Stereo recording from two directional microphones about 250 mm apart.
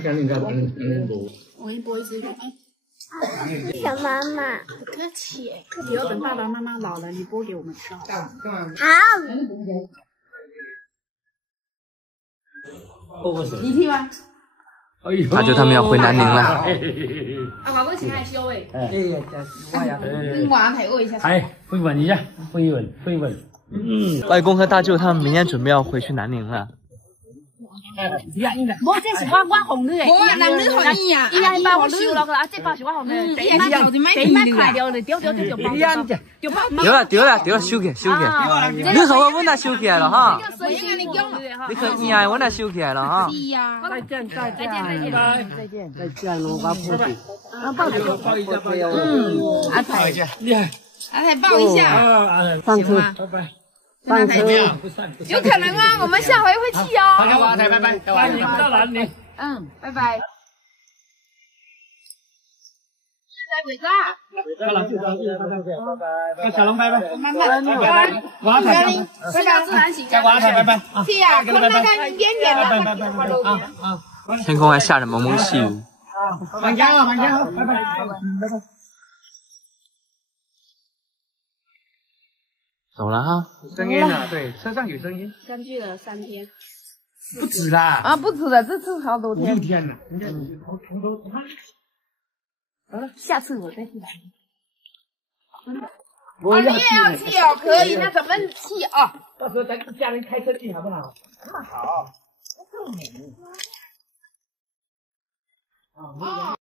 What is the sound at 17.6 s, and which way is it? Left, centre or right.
A woman's voice, right.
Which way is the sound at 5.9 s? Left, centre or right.
Centre.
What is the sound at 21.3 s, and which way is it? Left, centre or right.
Speech, centre.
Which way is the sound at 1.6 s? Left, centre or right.
Centre.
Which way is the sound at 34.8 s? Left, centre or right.
Centre.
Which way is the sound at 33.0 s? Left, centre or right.
Left.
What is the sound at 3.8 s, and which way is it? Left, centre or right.
A child's voice, centre.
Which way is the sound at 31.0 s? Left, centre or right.
Centre.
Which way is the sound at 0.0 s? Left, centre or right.
Right.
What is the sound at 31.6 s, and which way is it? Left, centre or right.
Speech, centre.